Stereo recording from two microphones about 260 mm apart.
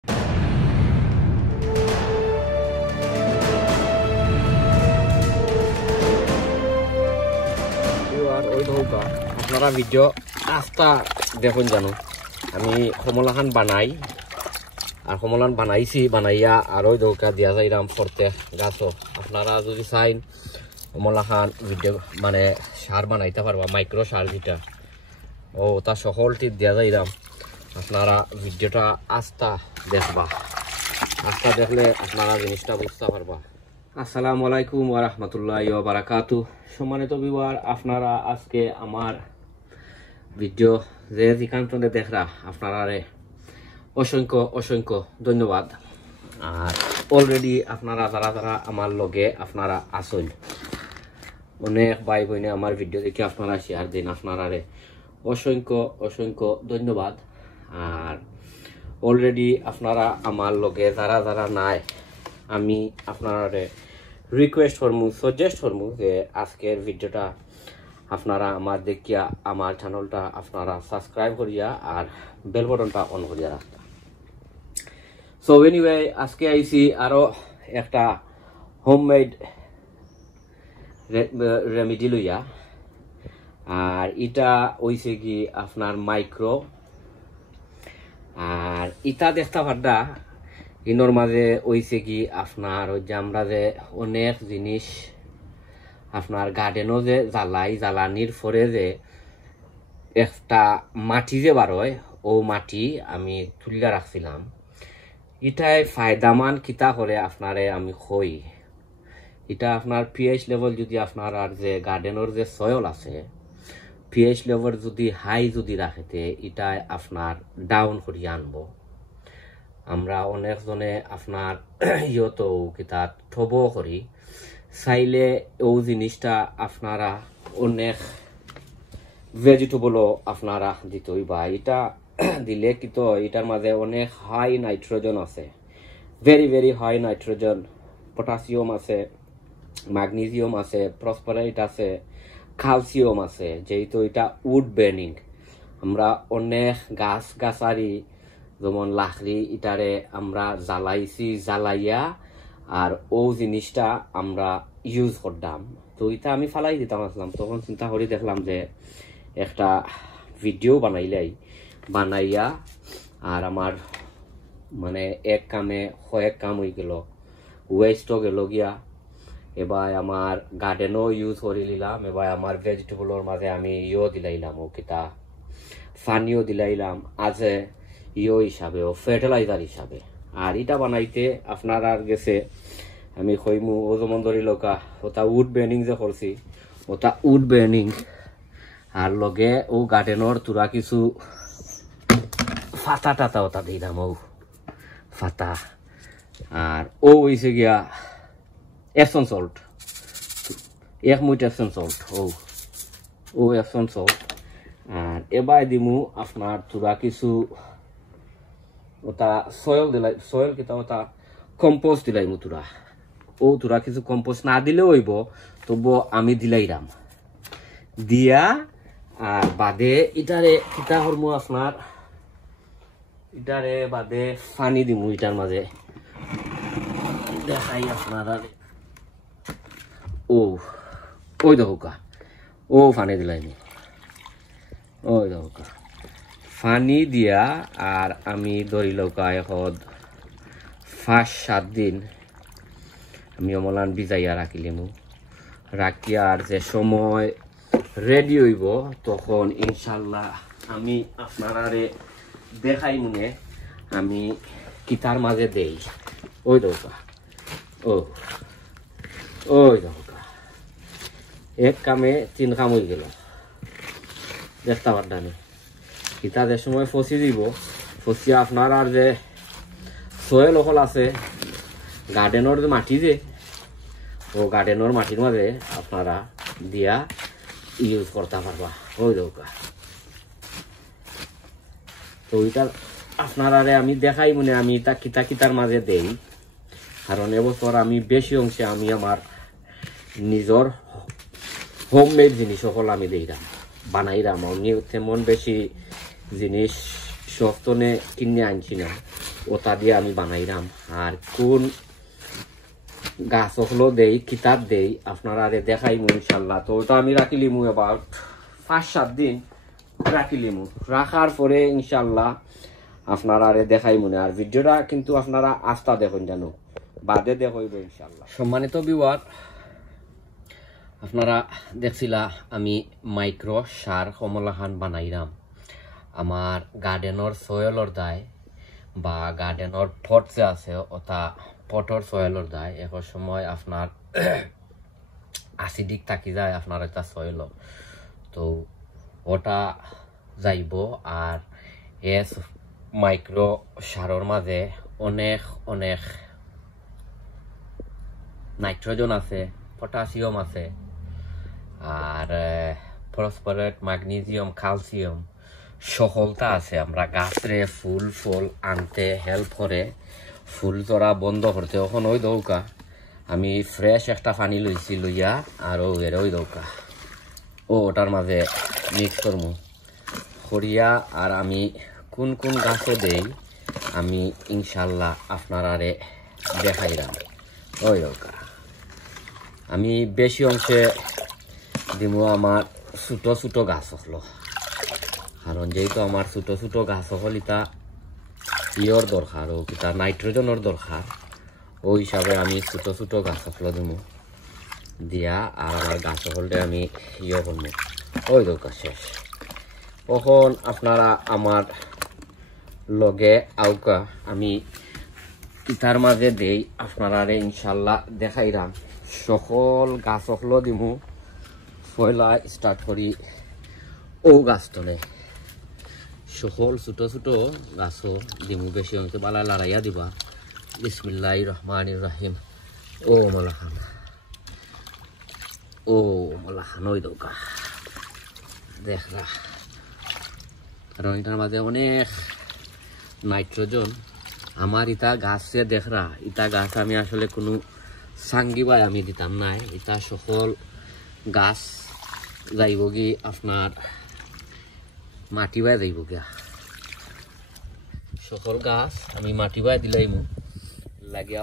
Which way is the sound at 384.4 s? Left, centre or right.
Centre.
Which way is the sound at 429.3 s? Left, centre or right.
Centre.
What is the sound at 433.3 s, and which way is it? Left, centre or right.
Speech, left.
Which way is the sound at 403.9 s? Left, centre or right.
Left.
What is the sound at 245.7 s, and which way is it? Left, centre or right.
Speech, centre.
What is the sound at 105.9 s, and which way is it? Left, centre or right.
Speech, centre.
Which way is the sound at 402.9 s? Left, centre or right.
Left.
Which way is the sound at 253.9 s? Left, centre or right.
Centre.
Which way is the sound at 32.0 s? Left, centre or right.
Left.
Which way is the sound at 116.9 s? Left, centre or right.
Centre.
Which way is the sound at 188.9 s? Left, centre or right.
Centre.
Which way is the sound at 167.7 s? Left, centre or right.
Centre.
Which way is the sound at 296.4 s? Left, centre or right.
Left.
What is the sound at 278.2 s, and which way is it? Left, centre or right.
Speech, left.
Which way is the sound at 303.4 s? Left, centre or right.
Left.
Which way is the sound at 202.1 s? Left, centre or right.
Centre.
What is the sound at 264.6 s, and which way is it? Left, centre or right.
Speech, left.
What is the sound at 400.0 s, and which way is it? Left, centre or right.
Speech, left.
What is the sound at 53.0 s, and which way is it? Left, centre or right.
Speech, centre.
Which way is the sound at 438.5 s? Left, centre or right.
Centre.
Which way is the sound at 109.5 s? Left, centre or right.
Centre.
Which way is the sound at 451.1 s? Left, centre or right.
Centre.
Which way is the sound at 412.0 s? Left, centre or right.
Centre.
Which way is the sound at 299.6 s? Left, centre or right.
Left.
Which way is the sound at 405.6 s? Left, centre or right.
Centre.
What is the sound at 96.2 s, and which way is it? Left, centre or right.
Speech, centre.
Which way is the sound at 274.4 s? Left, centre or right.
Left.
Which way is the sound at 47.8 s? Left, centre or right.
Centre.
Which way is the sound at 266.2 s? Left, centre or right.
Left.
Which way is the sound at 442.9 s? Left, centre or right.
Centre.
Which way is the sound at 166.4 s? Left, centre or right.
Centre.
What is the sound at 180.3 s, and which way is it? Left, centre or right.
A man's voice, centre.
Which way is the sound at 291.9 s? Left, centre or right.
Left.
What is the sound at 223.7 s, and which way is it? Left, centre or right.
Speech, centre.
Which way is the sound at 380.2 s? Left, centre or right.
Centre.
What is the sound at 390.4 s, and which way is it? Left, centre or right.
Speech, left.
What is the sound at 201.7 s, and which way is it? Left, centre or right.
Speech, centre.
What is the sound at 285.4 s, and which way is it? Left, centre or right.
Speech, left.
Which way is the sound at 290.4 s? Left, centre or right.
Left.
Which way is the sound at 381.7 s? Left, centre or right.
Centre.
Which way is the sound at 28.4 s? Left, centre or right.
Centre.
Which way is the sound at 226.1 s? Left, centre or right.
Right.